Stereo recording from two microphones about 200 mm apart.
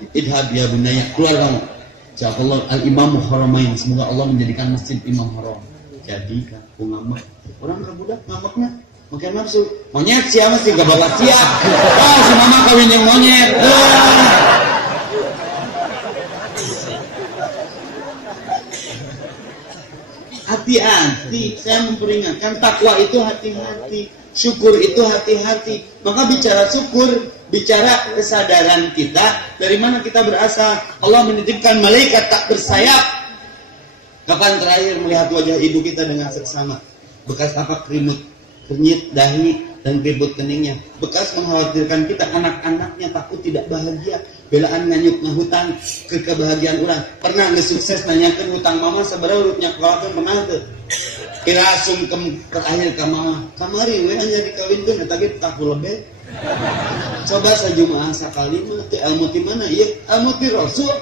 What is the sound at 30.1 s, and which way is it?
A woman's voice, 40° left (ahead or behind).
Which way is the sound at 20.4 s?
40° left (ahead or behind).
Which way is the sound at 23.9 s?
40° left (ahead or behind).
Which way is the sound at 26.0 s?
40° left (ahead or behind).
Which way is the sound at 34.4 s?
40° left (ahead or behind).